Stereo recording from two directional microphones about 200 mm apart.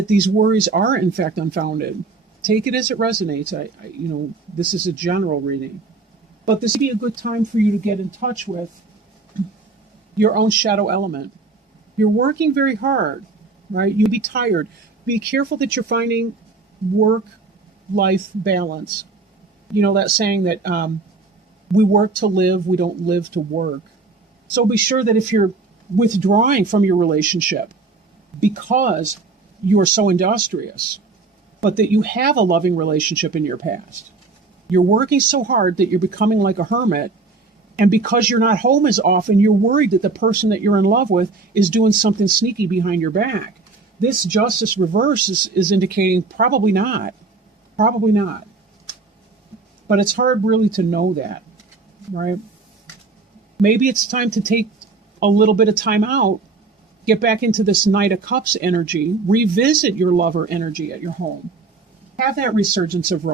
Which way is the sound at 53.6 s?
45° right (ahead or behind).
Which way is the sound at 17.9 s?
50° right (ahead or behind).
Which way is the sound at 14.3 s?
50° right (ahead or behind).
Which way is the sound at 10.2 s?
50° right (ahead or behind).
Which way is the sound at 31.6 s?
50° right (ahead or behind).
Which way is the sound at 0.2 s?
50° right (ahead or behind).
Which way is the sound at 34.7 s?
45° right (ahead or behind).